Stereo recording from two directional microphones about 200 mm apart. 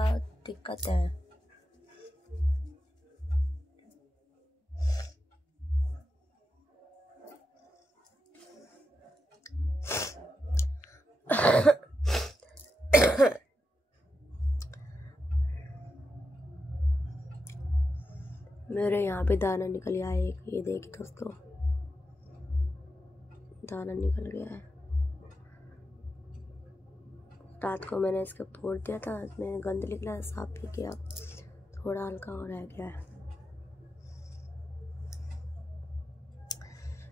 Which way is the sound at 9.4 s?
15° left (ahead or behind).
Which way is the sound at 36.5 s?
15° left (ahead or behind).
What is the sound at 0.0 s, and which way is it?
Music, 20° left (ahead or behind).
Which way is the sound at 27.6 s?
10° left (ahead or behind).